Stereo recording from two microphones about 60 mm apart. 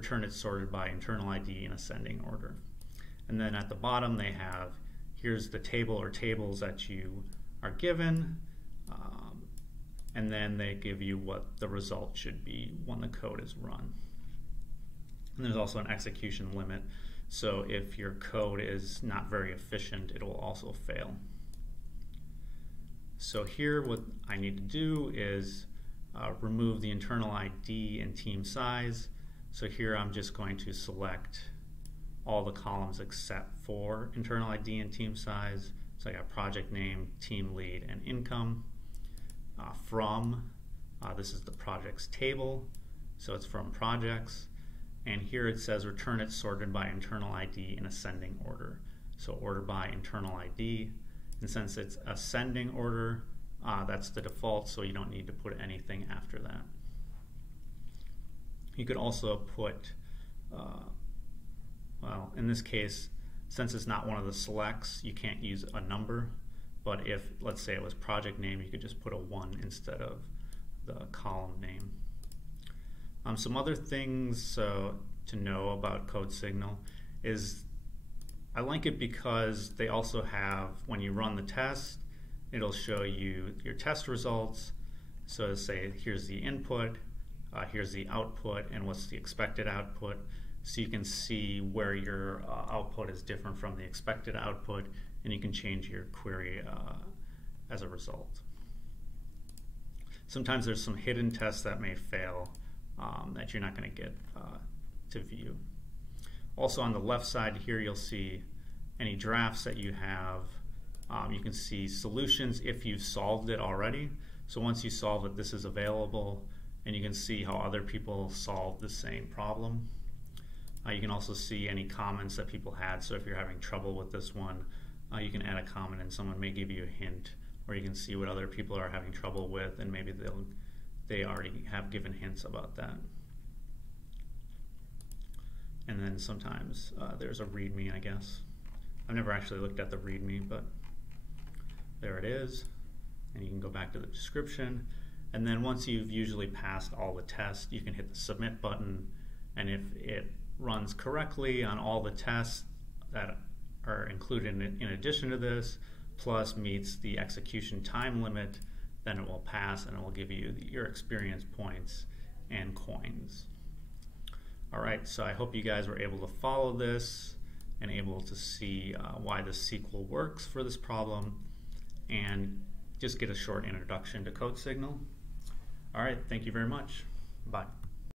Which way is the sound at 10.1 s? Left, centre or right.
Centre.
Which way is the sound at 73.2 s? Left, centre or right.
Centre.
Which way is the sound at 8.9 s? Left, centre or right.
Centre.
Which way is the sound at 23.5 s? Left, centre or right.
Centre.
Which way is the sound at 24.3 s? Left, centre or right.
Centre.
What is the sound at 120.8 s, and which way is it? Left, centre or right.
Speech, centre.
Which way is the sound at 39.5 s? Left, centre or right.
Centre.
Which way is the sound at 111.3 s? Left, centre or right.
Centre.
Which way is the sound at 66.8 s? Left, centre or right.
Centre.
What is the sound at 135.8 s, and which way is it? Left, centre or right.
Speech, centre.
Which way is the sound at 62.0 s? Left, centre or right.
Centre.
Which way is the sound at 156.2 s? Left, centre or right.
Centre.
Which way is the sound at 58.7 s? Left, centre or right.
Centre.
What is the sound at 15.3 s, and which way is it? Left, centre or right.
Speech, centre.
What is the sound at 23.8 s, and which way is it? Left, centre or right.
Speech, centre.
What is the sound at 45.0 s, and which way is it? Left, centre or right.
Speech, centre.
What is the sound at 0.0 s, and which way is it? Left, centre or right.
Speech, centre.